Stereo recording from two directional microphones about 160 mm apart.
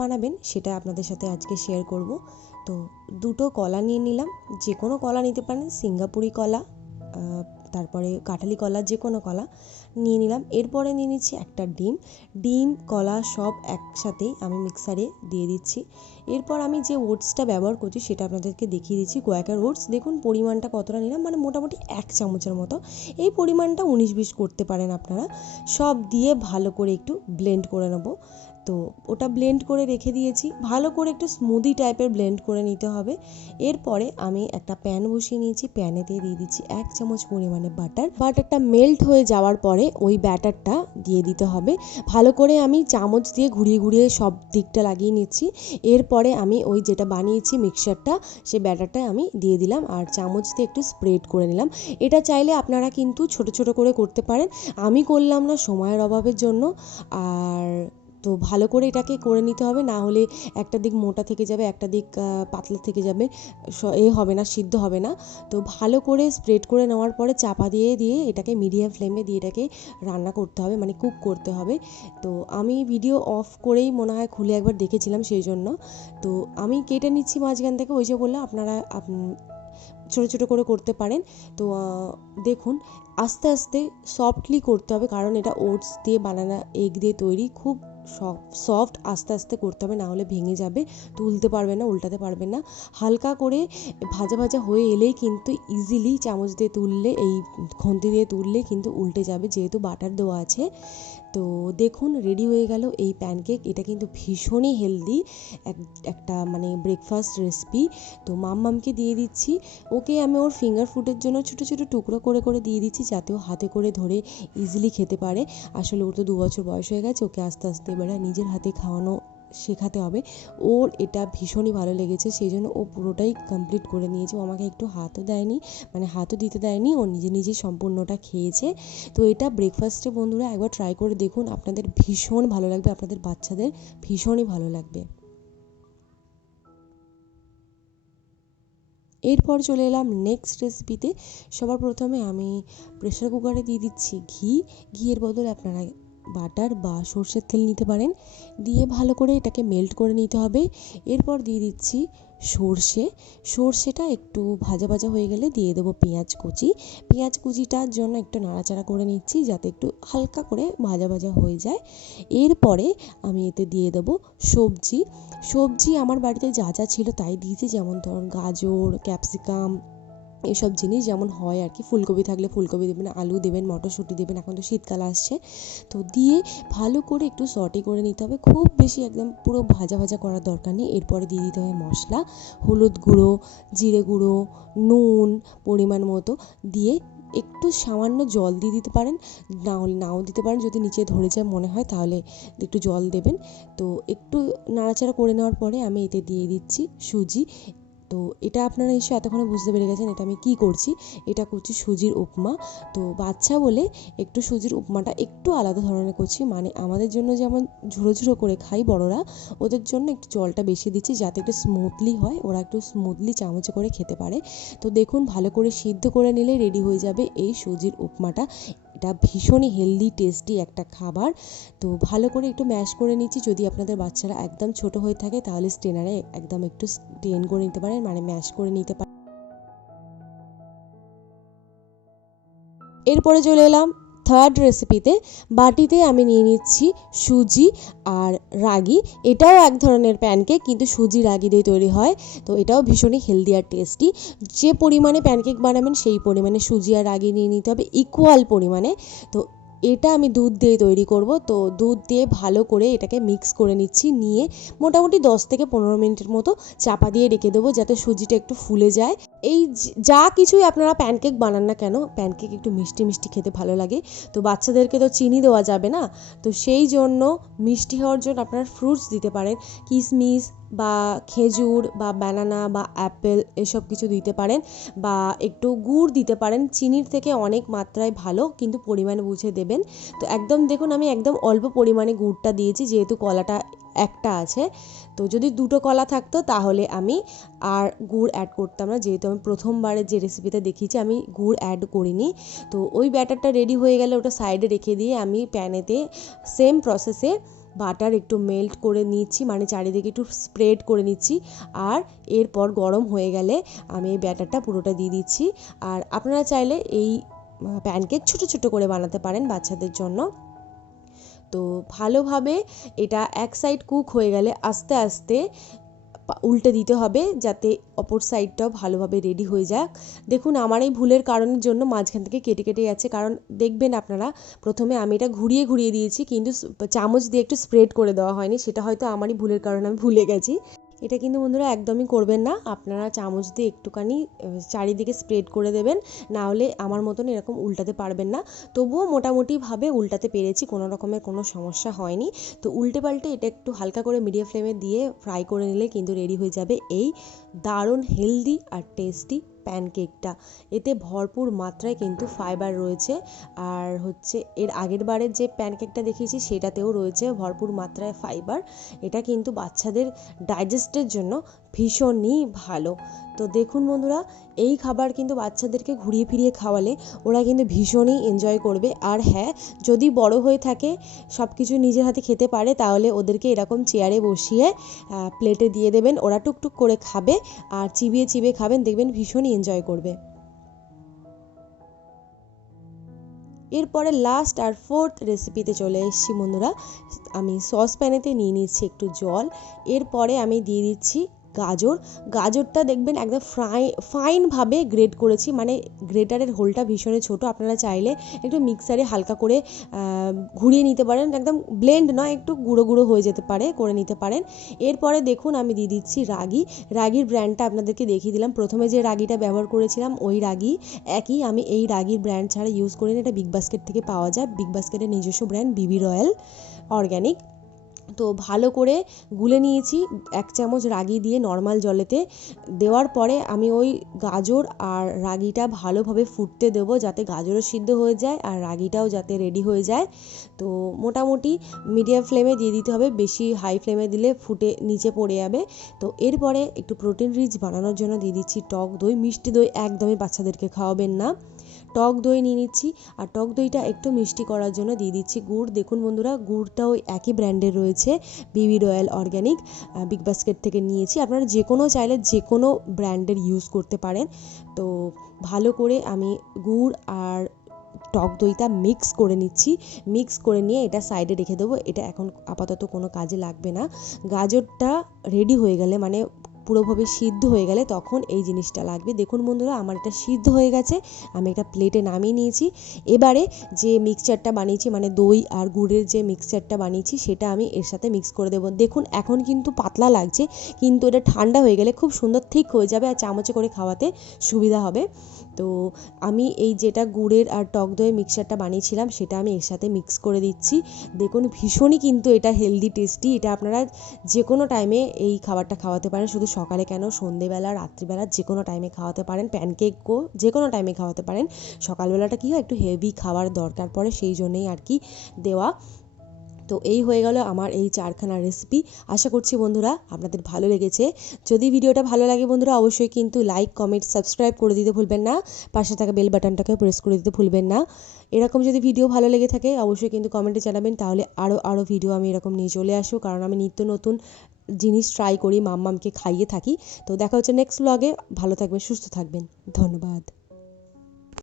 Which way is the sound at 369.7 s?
50° left (ahead or behind).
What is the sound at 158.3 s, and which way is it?
Speech, 70° left (ahead or behind).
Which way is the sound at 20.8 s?
40° left (ahead or behind).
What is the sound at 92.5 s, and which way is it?
A woman's voice, 50° left (ahead or behind).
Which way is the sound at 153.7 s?
60° left (ahead or behind).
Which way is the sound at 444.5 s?
10° left (ahead or behind).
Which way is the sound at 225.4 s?
60° left (ahead or behind).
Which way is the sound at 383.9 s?
45° left (ahead or behind).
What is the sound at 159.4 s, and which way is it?
Speech, 60° left (ahead or behind).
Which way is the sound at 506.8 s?
45° left (ahead or behind).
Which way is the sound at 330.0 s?
40° left (ahead or behind).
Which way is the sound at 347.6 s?
30° left (ahead or behind).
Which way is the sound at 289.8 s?
40° left (ahead or behind).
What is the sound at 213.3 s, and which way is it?
A woman's voice, 70° left (ahead or behind).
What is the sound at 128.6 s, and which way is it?
A woman's voice, 60° left (ahead or behind).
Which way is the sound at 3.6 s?
45° left (ahead or behind).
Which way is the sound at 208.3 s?
30° left (ahead or behind).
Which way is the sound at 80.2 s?
45° left (ahead or behind).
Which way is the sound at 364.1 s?
30° left (ahead or behind).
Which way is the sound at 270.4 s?
10° left (ahead or behind).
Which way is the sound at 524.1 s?
15° left (ahead or behind).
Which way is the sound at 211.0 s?
70° left (ahead or behind).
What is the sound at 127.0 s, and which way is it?
A woman's voice, 55° left (ahead or behind).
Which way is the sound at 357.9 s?
35° left (ahead or behind).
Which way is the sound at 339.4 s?
30° left (ahead or behind).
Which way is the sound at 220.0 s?
75° left (ahead or behind).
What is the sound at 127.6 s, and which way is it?
A woman's voice, 25° left (ahead or behind).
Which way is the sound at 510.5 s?
45° left (ahead or behind).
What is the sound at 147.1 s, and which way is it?
Speech, 25° left (ahead or behind).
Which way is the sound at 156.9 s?
65° left (ahead or behind).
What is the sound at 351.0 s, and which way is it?
Speech, 5° left (ahead or behind).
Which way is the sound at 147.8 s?
60° left (ahead or behind).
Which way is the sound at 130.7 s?
55° left (ahead or behind).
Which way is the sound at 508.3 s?
45° left (ahead or behind).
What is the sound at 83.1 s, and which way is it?
A woman's voice, 50° left (ahead or behind).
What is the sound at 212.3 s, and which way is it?
A woman's voice, 60° left (ahead or behind).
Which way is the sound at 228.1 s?
70° left (ahead or behind).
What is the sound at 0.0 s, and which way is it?
A woman's voice, 45° left (ahead or behind).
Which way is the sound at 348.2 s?
40° left (ahead or behind).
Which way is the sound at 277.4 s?
40° left (ahead or behind).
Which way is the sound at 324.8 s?
35° left (ahead or behind).